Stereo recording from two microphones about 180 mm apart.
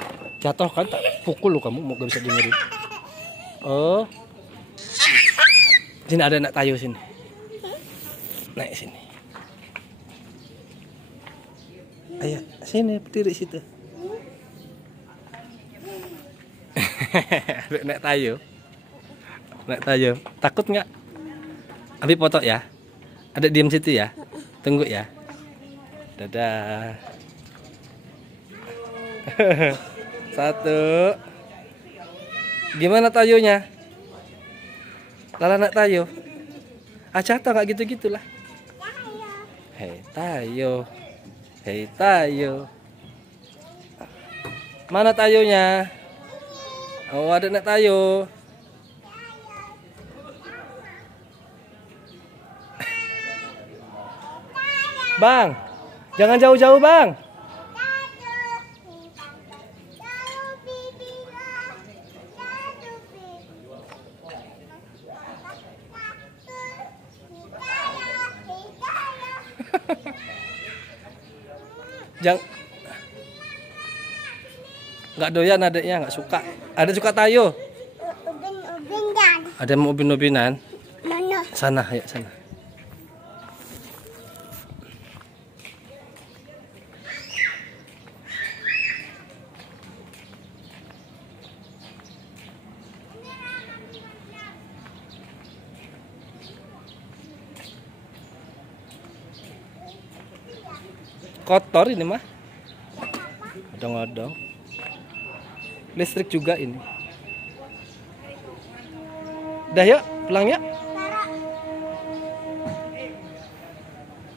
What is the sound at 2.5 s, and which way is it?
Laughter, 45° right (ahead or behind).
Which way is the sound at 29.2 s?
Centre (ahead or behind).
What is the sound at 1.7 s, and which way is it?
Speech, 5° left (ahead or behind).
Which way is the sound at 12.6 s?
40° left (ahead or behind).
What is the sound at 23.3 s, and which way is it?
A man's voice, 20° left (ahead or behind).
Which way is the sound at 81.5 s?
15° left (ahead or behind).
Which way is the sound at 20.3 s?
20° left (ahead or behind).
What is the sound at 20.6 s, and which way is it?
Speech, 10° left (ahead or behind).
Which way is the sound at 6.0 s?
35° left (ahead or behind).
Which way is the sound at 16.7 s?
Centre (ahead or behind).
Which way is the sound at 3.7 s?
30° left (ahead or behind).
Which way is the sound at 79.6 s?
15° left (ahead or behind).